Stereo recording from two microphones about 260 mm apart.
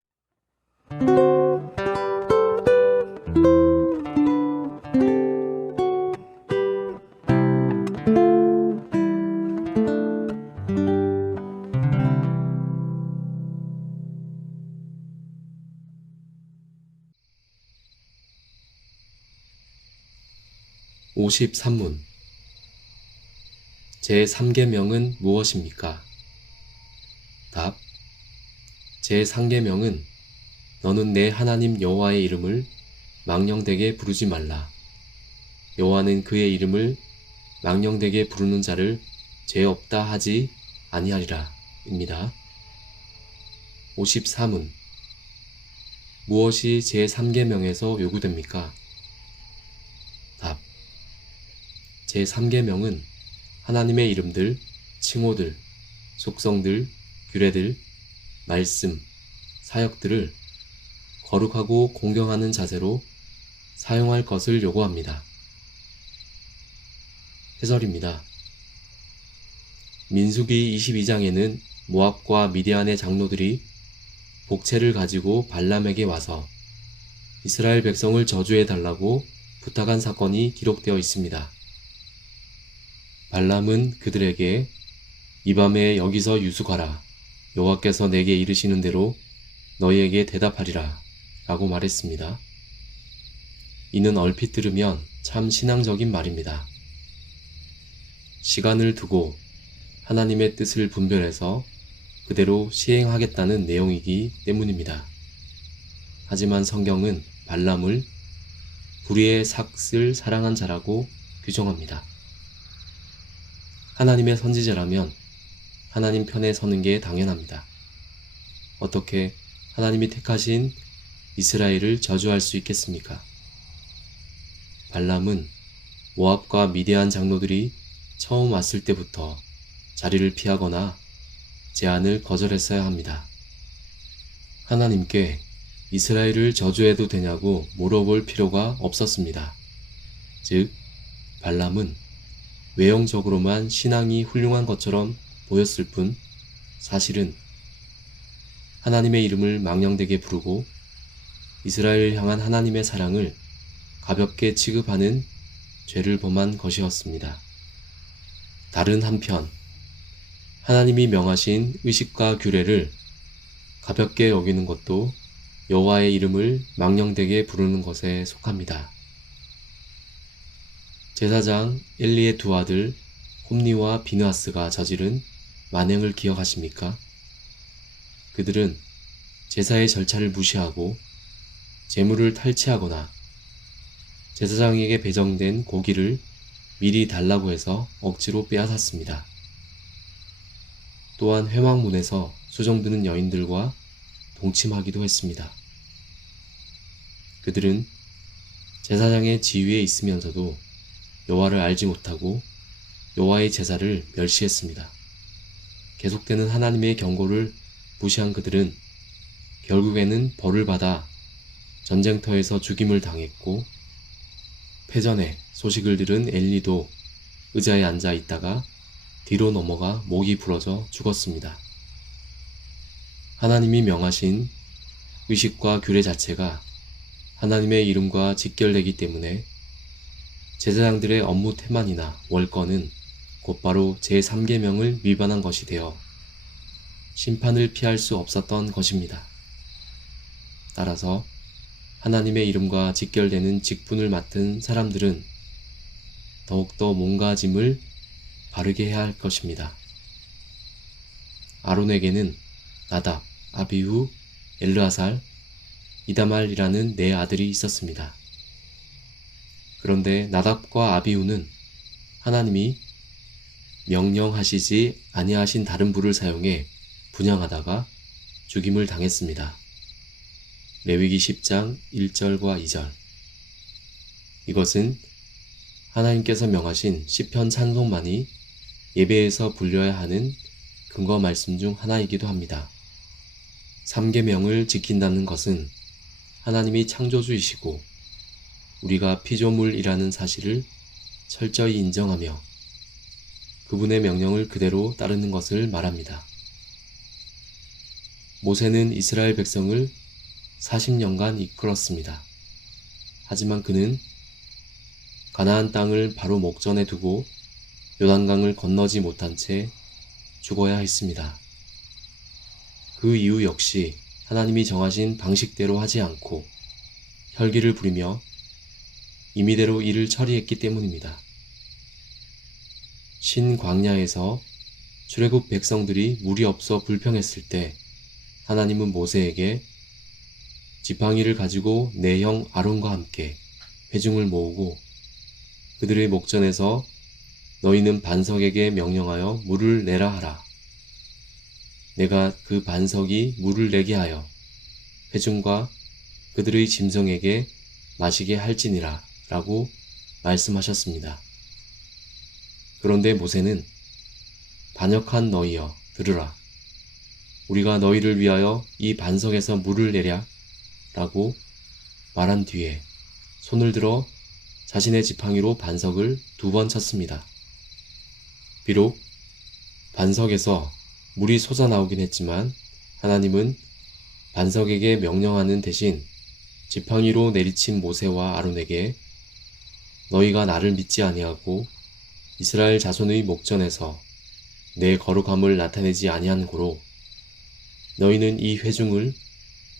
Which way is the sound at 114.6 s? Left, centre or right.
Right.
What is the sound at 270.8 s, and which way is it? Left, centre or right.
Speech, right.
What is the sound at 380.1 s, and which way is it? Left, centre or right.
Speech, right.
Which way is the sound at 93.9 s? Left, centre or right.
Right.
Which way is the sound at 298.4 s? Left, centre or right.
Right.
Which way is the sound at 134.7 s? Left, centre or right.
Right.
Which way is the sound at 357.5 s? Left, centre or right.
Right.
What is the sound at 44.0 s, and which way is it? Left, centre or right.
Speech, right.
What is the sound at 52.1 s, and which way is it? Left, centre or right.
Speech, right.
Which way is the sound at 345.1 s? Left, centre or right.
Right.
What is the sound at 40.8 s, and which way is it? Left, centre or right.
Cricket, right.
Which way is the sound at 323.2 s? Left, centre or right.
Right.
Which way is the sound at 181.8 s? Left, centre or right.
Right.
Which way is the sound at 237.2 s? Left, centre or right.
Right.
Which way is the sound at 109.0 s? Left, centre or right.
Right.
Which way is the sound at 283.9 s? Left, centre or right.
Right.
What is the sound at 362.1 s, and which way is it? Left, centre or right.
Speech, right.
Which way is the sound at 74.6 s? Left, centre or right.
Right.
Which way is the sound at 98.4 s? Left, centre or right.
Right.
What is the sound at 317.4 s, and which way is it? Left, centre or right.
Speech, right.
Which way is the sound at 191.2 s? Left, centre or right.
Right.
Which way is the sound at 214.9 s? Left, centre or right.
Right.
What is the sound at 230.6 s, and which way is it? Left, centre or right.
Speech, right.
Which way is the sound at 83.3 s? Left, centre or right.
Right.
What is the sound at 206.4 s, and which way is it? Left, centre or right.
Speech, right.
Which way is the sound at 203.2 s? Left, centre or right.
Right.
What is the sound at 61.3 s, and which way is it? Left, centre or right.
Speech, right.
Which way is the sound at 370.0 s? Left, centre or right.
Right.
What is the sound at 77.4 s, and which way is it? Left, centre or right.
Speech, right.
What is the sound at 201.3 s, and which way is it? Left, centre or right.
Speech, right.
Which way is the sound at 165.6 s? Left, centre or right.
Right.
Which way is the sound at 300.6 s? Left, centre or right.
Right.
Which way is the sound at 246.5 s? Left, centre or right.
Right.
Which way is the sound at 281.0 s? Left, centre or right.
Right.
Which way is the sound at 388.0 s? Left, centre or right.
Right.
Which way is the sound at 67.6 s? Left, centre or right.
Right.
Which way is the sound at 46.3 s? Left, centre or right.
Right.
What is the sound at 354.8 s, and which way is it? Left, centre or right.
Speech, right.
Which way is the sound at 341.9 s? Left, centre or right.
Right.